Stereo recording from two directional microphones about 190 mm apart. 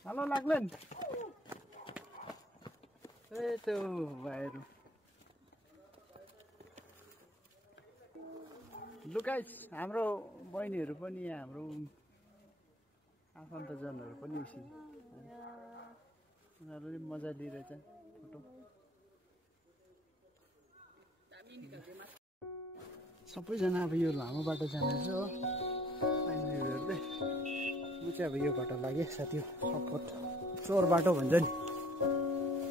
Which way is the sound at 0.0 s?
10° left (ahead or behind).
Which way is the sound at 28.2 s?
10° right (ahead or behind).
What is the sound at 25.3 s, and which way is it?
Speech, 40° left (ahead or behind).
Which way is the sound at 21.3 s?
65° right (ahead or behind).